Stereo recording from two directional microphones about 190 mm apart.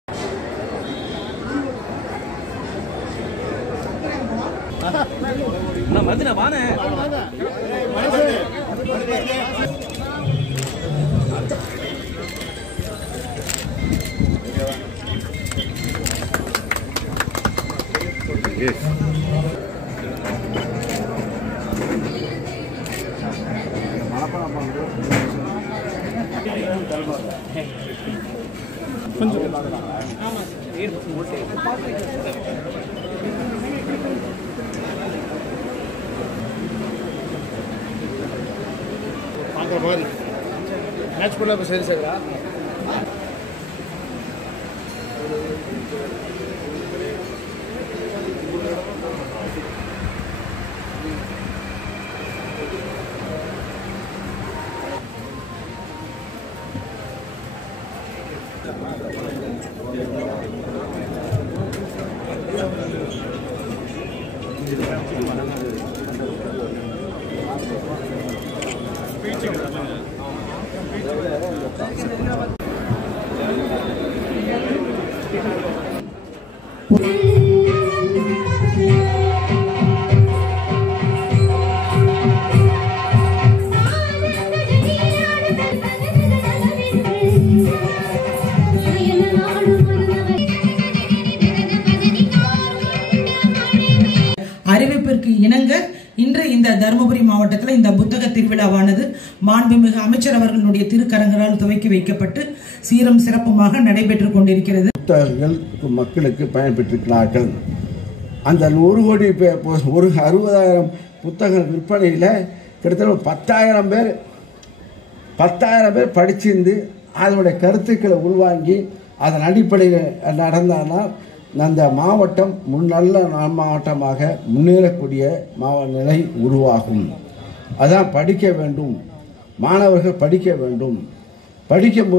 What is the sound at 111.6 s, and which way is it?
A man's voice, 50° left (ahead or behind).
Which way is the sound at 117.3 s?
45° left (ahead or behind).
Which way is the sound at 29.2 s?
40° left (ahead or behind).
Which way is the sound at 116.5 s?
30° left (ahead or behind).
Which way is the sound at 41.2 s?
35° left (ahead or behind).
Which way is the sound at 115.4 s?
50° left (ahead or behind).